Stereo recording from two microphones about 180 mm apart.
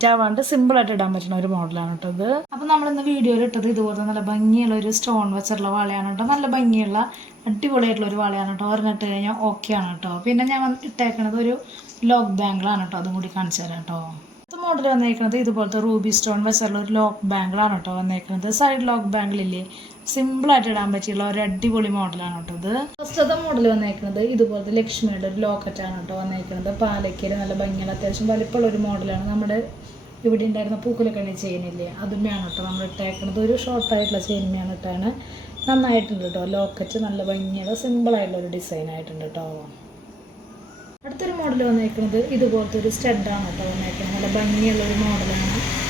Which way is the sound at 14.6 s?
30° right (ahead or behind).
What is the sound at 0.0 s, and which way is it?
Speech, 30° right (ahead or behind).